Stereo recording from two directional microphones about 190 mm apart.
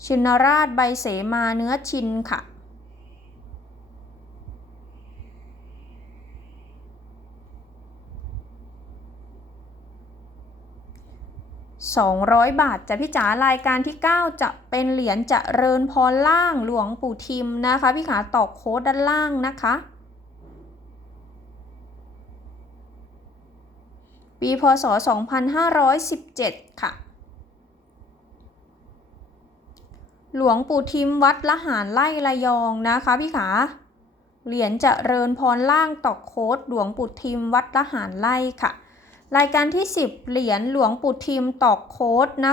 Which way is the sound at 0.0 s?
15° left (ahead or behind).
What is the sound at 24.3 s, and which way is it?
A woman's voice, 15° left (ahead or behind).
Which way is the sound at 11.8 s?
15° left (ahead or behind).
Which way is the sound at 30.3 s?
15° left (ahead or behind).